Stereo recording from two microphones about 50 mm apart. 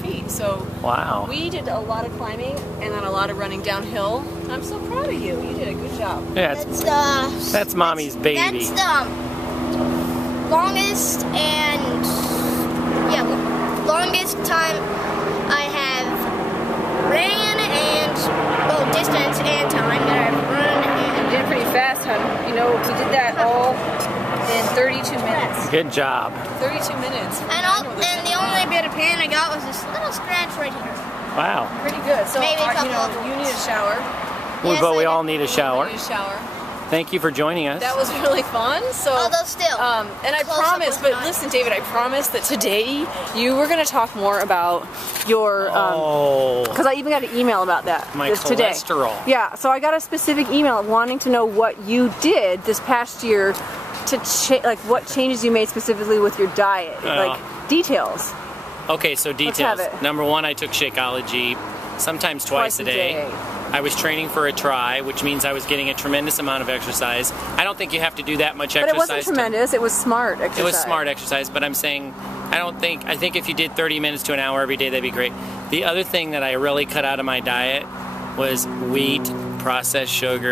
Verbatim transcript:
feet. So wow. We did a lot of climbing and then a lot of running downhill. I'm so proud of you. You did a good job. Yeah, that's, uh, that's Mommy's that's, baby. That's the longest and yeah, longest time I have ran and well, distance and time that I've run. And you did it pretty fast, hon. You know, we did that all in thirty-two minutes. Good job. thirty-two minutes. And, all, and the only bit of pain I got was this little scratch right here. Wow. Pretty good. So, Maybe uh, you know, you need a shower. Well, yes, but we all need a shower. We need a shower. Thank you for joining us. That was really fun. So, although still. Um, and I promise, but not. listen, David, I promise that today you were going to talk more about your. Oh. Because um, I even got an email about that. My this cholesterol. Today. Yeah. So I got a specific email wanting to know what you did this past year to cha like what changes you made specifically with your diet, uh, like details. Okay, so details. Number one, I took Shakeology sometimes twice, twice a day. day. I was training for a try, which means I was getting a tremendous amount of exercise. I don't think you have to do that much exercise. But it wasn't tremendous, to, it was smart exercise. It was smart exercise, but I'm saying, I don't think, I think if you did thirty minutes to an hour every day, that'd be great. The other thing that I really cut out of my diet was wheat, processed sugar.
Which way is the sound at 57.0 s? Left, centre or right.
Centre.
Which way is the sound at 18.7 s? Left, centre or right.
Centre.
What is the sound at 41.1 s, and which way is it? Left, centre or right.
Speech, centre.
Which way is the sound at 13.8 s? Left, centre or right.
Centre.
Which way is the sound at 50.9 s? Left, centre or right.
Left.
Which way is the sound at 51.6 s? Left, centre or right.
Left.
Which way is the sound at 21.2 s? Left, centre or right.
Centre.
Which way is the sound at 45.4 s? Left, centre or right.
Left.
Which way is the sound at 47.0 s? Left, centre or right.
Centre.